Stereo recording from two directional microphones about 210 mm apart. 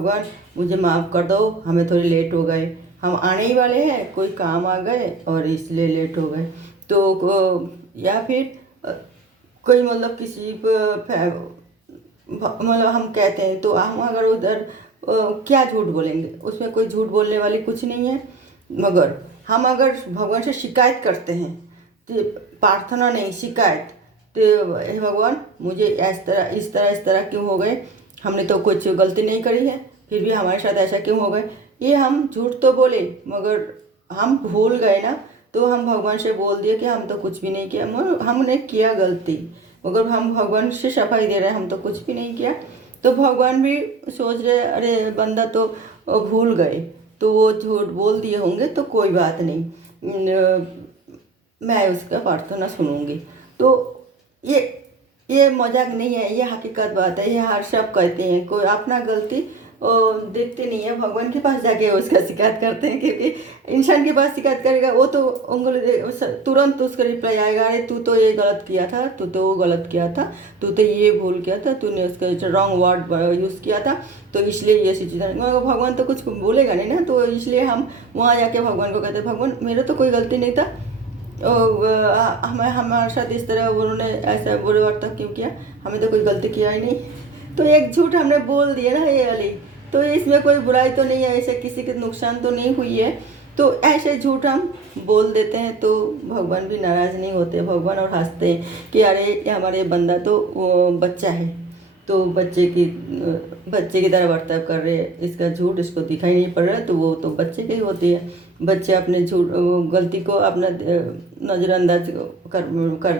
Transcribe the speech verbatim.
भगवान मुझे माफ़ कर दो, हमें थोड़ी लेट हो गए, हम आने ही वाले हैं, कोई काम आ गए और इसलिए लेट हो गए। तो या फिर कोई मतलब किसी मतलब हम कहते हैं तो हम अगर उधर क्या झूठ बोलेंगे, उसमें कोई झूठ बोलने वाली कुछ नहीं है। मगर हम अगर भगवान से शिकायत करते हैं तो प्रार्थना नहीं शिकायत, तो हे भगवान मुझे इस तरह इस तरह इस तरह क्यों हो गए, हमने तो कुछ गलती नहीं करी है फिर भी हमारे साथ ऐसा क्यों हो गए, ये हम झूठ तो बोले मगर हम भूल गए ना, तो हम भगवान से बोल दिए कि हम तो कुछ भी नहीं किया, हमने किया गलती, मगर हम भगवान से सफाई दे रहे हैं हम तो कुछ भी नहीं किया। तो भगवान भी सोच रहे अरे बंदा तो भूल गए, तो वो झूठ बोल दिए होंगे तो कोई बात नहीं, मैं उसका प्रार्थना सुनूंगी। तो ये ये मजाक नहीं है, ये हकीकत बात है, ये हर सब कहते हैं, कोई अपना गलती देखते नहीं है, भगवान के पास जाके उसका शिकायत करते हैं, क्योंकि इंसान के पास शिकायत करेगा वो तो उंगली तुरंत उसका रिप्लाई आएगा, अरे तू तो ये गलत किया था, तू तो वो गलत किया था, तू तो ये भूल किया था, तूने उसका रॉन्ग वर्ड यूज़ किया था, तो इसलिए ये सिचुएशन। मगर भगवान तो कुछ बोलेगा नहीं ना, तो इसलिए हम वहाँ जाके भगवान को कहते हैं भगवान मेरा तो कोई गलती नहीं था, हमें हमारे साथ इस तरह उन्होंने ऐसा बुरे वर्ताव क्यों किया, हमें तो कोई गलती किया ही नहीं। तो एक झूठ हमने बोल दिया ना ये वाली, तो इसमें कोई बुराई तो नहीं है, ऐसे किसी के नुकसान तो नहीं हुई है, तो ऐसे झूठ हम बोल देते हैं तो भगवान भी नाराज़ नहीं होते, भगवान और हंसते हैं कि अरे हमारे बंदा तो बच्चा है, तो बच्चे की बच्चे की तरह बर्ताव कर रहे हैं, इसका झूठ इसको दिखाई नहीं पड़ रहा है, तो वो तो बच्चे की होती है, बच्चे अपने झूठ गलती को अपना नज़रअंदाज कर कर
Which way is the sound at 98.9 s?
35° right (ahead or behind).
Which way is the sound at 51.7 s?
35° right (ahead or behind).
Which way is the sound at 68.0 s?
40° right (ahead or behind).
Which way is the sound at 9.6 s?
35° right (ahead or behind).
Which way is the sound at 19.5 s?
35° right (ahead or behind).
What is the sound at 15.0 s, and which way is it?
Speech, 35° right (ahead or behind).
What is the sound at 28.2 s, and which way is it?
Speech, 35° right (ahead or behind).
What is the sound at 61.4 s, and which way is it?
Speech, 35° right (ahead or behind).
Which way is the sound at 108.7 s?
35° right (ahead or behind).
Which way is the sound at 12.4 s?
35° right (ahead or behind).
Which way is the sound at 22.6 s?
35° right (ahead or behind).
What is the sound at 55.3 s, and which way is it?
Speech, 35° right (ahead or behind).